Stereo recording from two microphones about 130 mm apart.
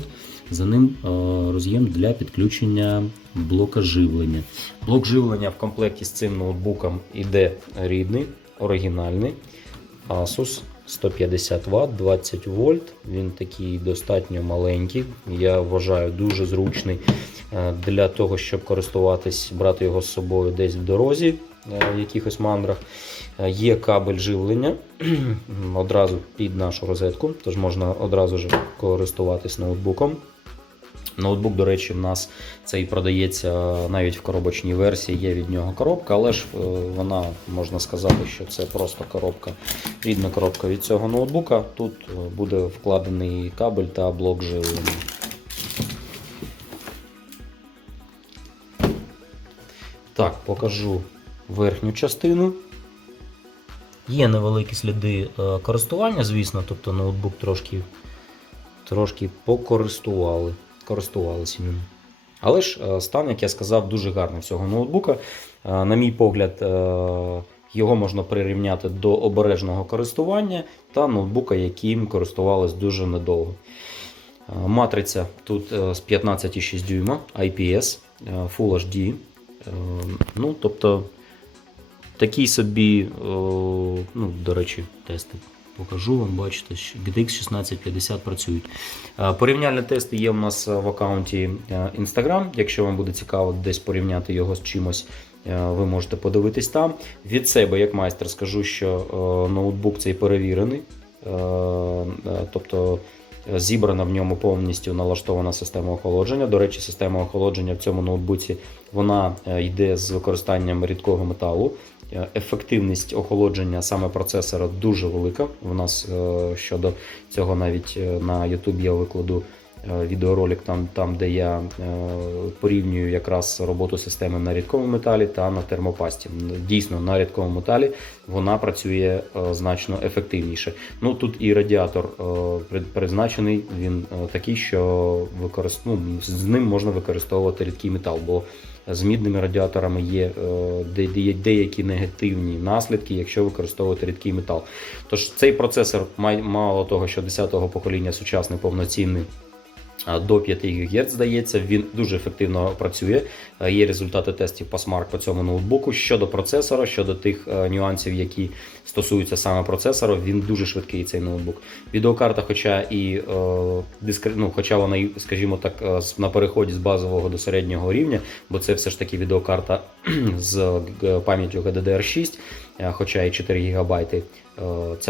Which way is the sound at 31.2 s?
5° left (ahead or behind).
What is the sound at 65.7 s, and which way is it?
Speech, 20° left (ahead or behind).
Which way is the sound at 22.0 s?
5° left (ahead or behind).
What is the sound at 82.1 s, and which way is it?
Speech, 10° left (ahead or behind).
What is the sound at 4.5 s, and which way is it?
Speech, 35° left (ahead or behind).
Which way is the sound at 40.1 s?
5° left (ahead or behind).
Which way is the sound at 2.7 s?
40° left (ahead or behind).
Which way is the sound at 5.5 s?
Centre (ahead or behind).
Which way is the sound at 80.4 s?
Centre (ahead or behind).